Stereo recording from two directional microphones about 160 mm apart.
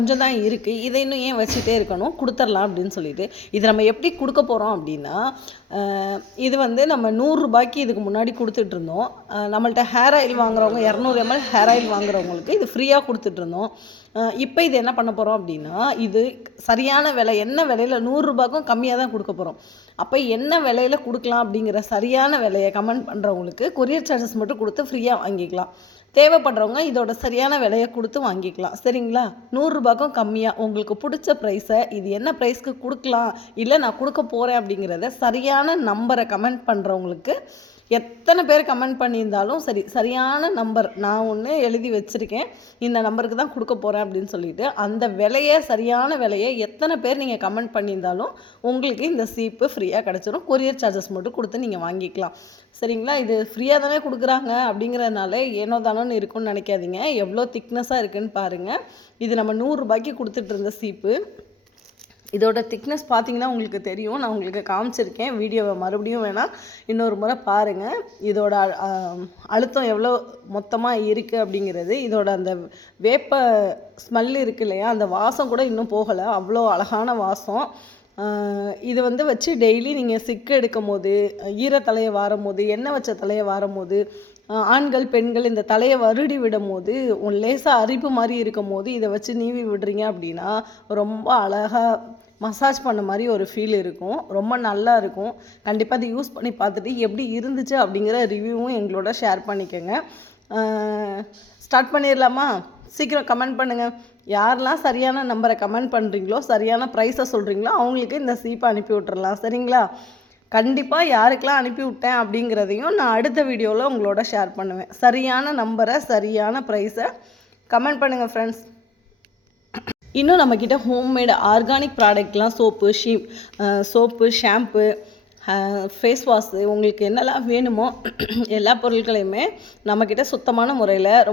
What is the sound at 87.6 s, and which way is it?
A woman's voice, 25° left (ahead or behind).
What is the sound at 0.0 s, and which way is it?
A woman's voice, 40° left (ahead or behind).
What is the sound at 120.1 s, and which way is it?
A woman's voice, 35° left (ahead or behind).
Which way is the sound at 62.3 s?
10° left (ahead or behind).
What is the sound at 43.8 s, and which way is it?
A woman's voice, 35° left (ahead or behind).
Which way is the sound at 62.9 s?
20° left (ahead or behind).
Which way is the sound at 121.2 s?
35° left (ahead or behind).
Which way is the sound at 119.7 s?
15° left (ahead or behind).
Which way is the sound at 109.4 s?
20° left (ahead or behind).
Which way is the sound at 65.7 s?
20° left (ahead or behind).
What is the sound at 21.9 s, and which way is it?
A woman's voice, 40° left (ahead or behind).